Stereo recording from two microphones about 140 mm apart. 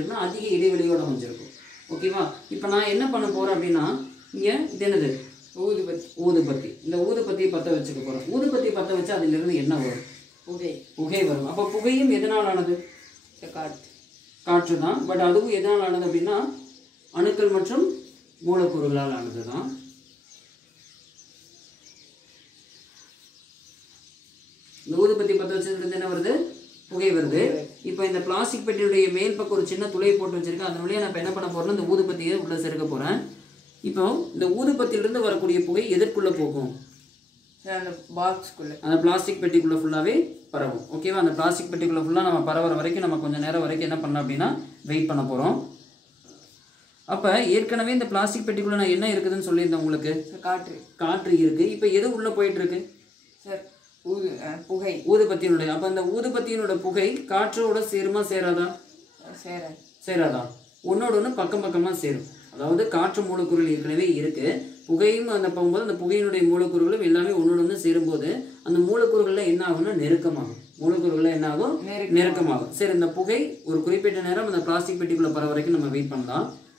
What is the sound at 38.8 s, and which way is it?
Speech, 5° left (ahead or behind).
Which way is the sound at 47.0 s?
10° left (ahead or behind).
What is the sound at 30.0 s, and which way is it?
Speech, centre (ahead or behind).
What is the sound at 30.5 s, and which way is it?
Speech, 20° left (ahead or behind).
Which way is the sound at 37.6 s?
20° right (ahead or behind).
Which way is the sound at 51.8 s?
5° left (ahead or behind).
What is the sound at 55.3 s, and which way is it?
Speech, 5° left (ahead or behind).